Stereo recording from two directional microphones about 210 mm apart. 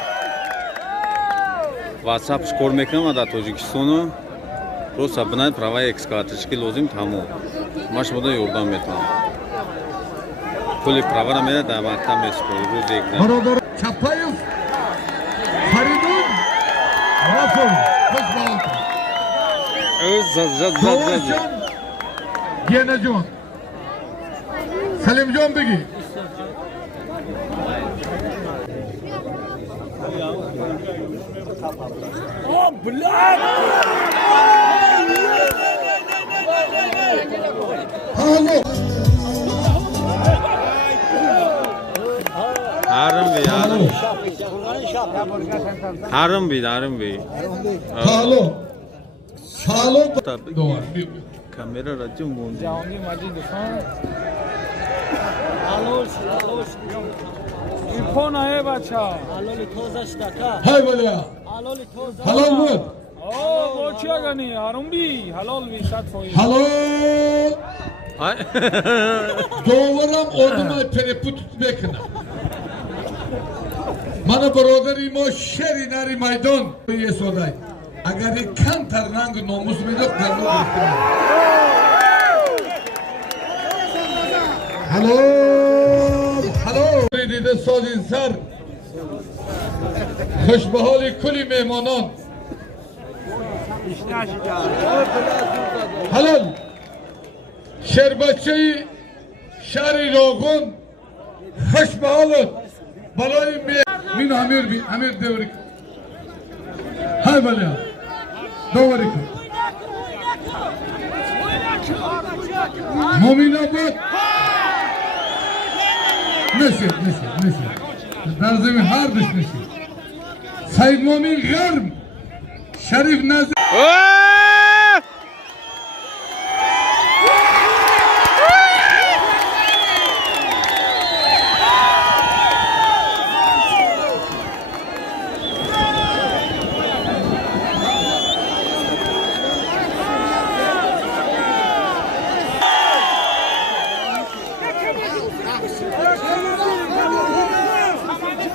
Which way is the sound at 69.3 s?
30° left (ahead or behind).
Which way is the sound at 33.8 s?
35° left (ahead or behind).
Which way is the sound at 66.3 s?
30° left (ahead or behind).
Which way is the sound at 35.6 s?
30° right (ahead or behind).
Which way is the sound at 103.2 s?
15° left (ahead or behind).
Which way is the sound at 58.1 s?
15° left (ahead or behind).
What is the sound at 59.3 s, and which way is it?
A man's voice, 30° left (ahead or behind).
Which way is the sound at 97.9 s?
5° left (ahead or behind).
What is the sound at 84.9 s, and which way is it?
Music, 15° left (ahead or behind).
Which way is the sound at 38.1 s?
20° left (ahead or behind).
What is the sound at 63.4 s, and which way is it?
A man's voice, 15° left (ahead or behind).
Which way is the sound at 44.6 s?
30° left (ahead or behind).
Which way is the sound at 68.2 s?
5° left (ahead or behind).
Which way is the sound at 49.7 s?
20° left (ahead or behind).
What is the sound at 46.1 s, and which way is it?
A man's voice, centre (ahead or behind).